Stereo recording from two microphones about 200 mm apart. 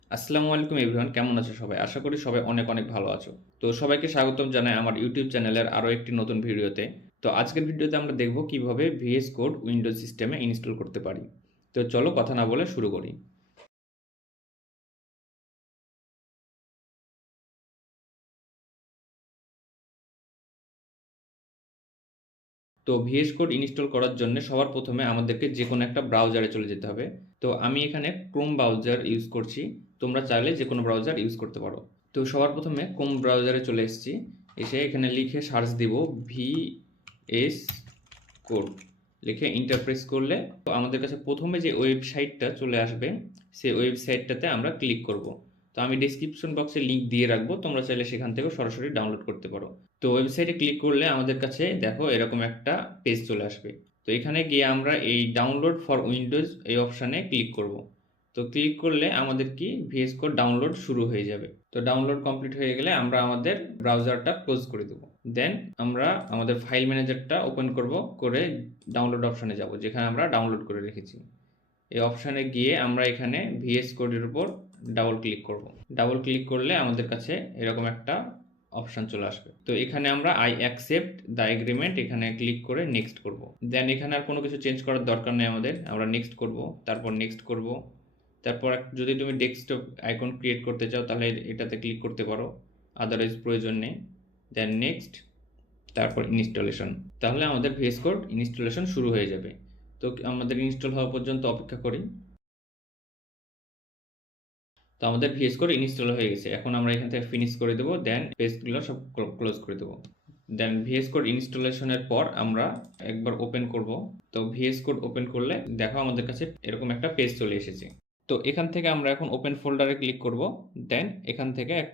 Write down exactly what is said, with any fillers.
আসসালামু আলাইকুম এভরিওয়ান, কেমন আছো সবাই? আশা করি সবাই অনেক অনেক ভালো আছো। তো সবাইকে স্বাগতম জানাই আমার ইউটিউব চ্যানেলের আরও একটি নতুন ভিডিওতে। তো আজকের ভিডিওতে আমরা দেখব কিভাবে ভিএস কোড উইন্ডোজ সিস্টেমে ইনস্টল করতে পারি। তো চলো কথা না বলে শুরু করি। তো ভিএস কোড ইনস্টল করার জন্য সবার প্রথমে আমাদেরকে যে কোনো একটা ব্রাউজারে চলে যেতে হবে। তো আমি এখানে ক্রোম ব্রাউজার ইউজ করছি, তোমরা চাইলে যে কোনো ব্রাউজার ইউজ করতে পারো। তো সবার প্রথমে ক্রোম ব্রাউজারে চলে এসেছি, এসে এখানে লিখে সার্চ দিব ভিএস কোড, লিখে এন্টার প্রেস করলে তো আমাদের কাছে প্রথমে যে ওয়েবসাইটটা চলে আসবে সেই ওয়েবসাইটটাতে আমরা ক্লিক করব। তো আমি ডেসক্রিপশন বক্সে লিঙ্ক দিয়ে রাখবো, তোমরা চাইলে সেখান থেকে সরাসরি ডাউনলোড করতে পারো। তো ওয়েবসাইটে ক্লিক করলে আমাদের কাছে দেখো এরকম একটা পেজ চলে আসবে। তো এখানে গিয়ে আমরা এই ডাউনলোড ফর উইন্ডোজ এই অপশানে ক্লিক করব। তো ক্লিক করলে আমাদের কি ভিএস কোড ডাউনলোড শুরু হয়ে যাবে। তো ডাউনলোড কমপ্লিট হয়ে গেলে আমরা আমাদের ব্রাউজারটা ক্লোজ করে দেবো। দেন আমরা আমাদের ফাইল ম্যানেজারটা ওপেন করব, করে ডাউনলোড অপশানে যাব যেখানে আমরা ডাউনলোড করে রেখেছি। এই অপশানে গিয়ে আমরা এখানে ভিএস কোডের উপর ডাবল ক্লিক করব। ডাবল ক্লিক করলে আমাদের কাছে এরকম একটা অপশান চলে আসবে। তো এখানে আমরা আই অ্যাকসেপ্ট দ্য এগ্রিমেন্ট এখানে ক্লিক করে নেক্সট করব। দেন এখানে আর কোনো কিছু চেঞ্জ করার দরকার নেই আমাদের, আমরা নেক্সট করব, তারপর নেক্সট করব। তারপর যদি তুমি ডেস্কটপ আইকন ক্রিয়েট করতে চাও তাহলে এটাতে ক্লিক করতে পারো, আদারওয়াইজ প্রয়োজন নেই। দেন নেক্সট, তারপর ইনস্টলেশন। তাহলে আমাদের ভিএস কোড ইনস্টলেশন শুরু হয়ে যাবে। তো আমাদের ইনস্টল হওয়া পর্যন্ত অপেক্ষা করি। তো আমাদের ভিএস কোড ইনস্টল হয়ে গেছে, এখন আমরা এখান থেকে ফিনিশ করে দেবো। দেন পেজগুলো সব ক্লোজ করে দেবো। দেন ভিএস কোড ইনস্টলেশনের পর আমরা একবার ওপেন করব। তো ভিএস কোড ওপেন করলে দেখো আমাদের কাছে এরকম একটা পেজ চলে এসেছে। তো এখান থেকে আমরা এখন ওপেন ফোল্ডারে ক্লিক করব। দেন এখান থেকে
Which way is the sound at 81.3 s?
40° left (ahead or behind).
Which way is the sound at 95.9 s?
40° left (ahead or behind).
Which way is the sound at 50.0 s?
40° left (ahead or behind).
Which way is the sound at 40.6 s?
40° left (ahead or behind).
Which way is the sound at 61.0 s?
40° left (ahead or behind).